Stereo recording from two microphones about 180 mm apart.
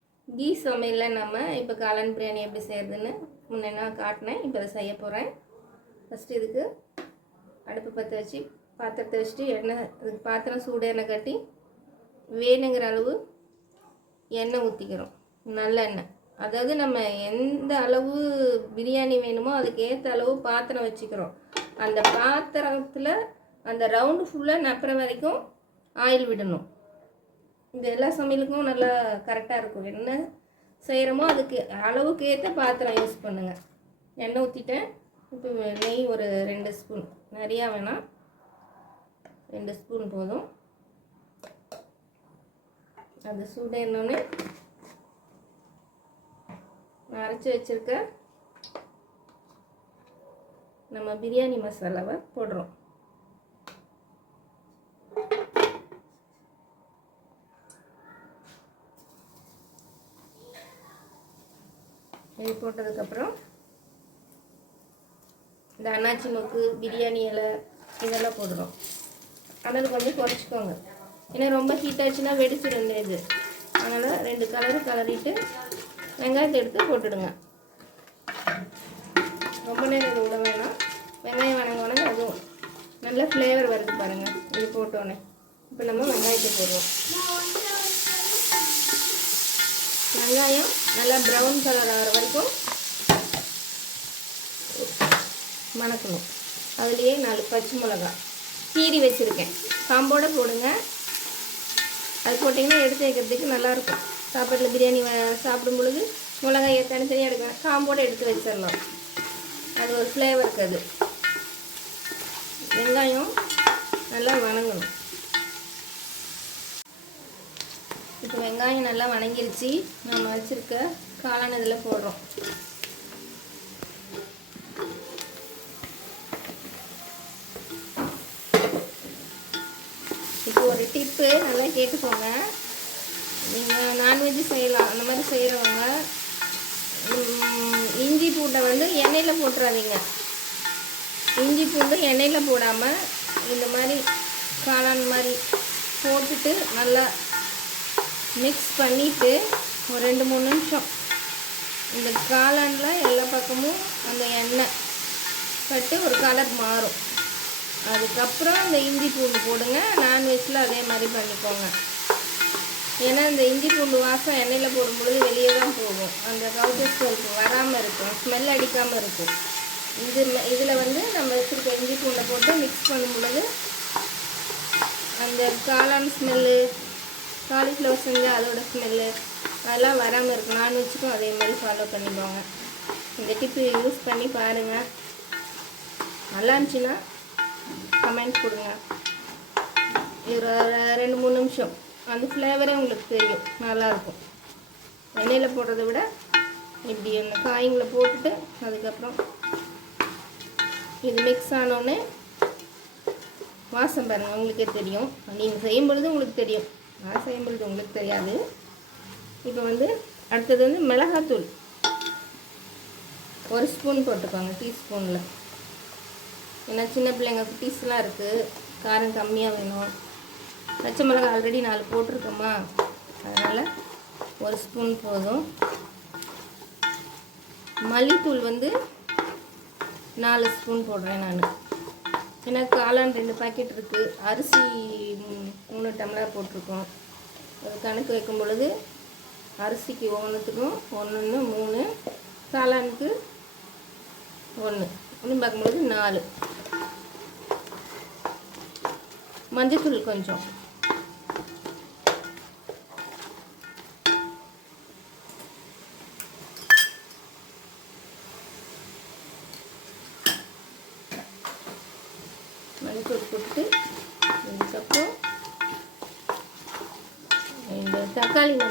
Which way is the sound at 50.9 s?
25° right (ahead or behind).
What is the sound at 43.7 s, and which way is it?
A woman's voice, 35° right (ahead or behind).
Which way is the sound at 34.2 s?
35° right (ahead or behind).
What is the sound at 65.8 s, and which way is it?
A woman's voice, 25° right (ahead or behind).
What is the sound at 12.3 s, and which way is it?
A woman's voice, 30° right (ahead or behind).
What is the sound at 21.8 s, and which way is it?
A woman's voice, 30° right (ahead or behind).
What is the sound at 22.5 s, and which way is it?
A woman's voice, 30° right (ahead or behind).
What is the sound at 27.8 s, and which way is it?
A woman's voice, 35° right (ahead or behind).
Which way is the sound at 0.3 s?
35° right (ahead or behind).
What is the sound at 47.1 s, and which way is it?
A woman's voice, 30° right (ahead or behind).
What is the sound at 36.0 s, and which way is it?
A woman's voice, 30° right (ahead or behind).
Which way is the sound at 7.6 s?
30° right (ahead or behind).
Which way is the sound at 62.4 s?
20° right (ahead or behind).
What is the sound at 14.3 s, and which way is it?
A woman's voice, 30° right (ahead or behind).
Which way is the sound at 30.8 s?
35° right (ahead or behind).